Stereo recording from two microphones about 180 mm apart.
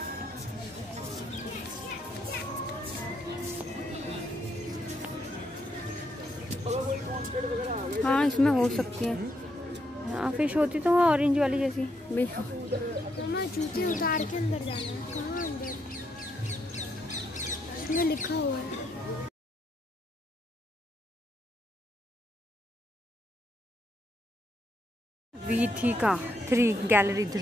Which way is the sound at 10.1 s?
5° right (ahead or behind).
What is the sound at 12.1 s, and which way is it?
Speech, 10° left (ahead or behind).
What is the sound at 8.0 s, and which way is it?
A woman's voice, 5° left (ahead or behind).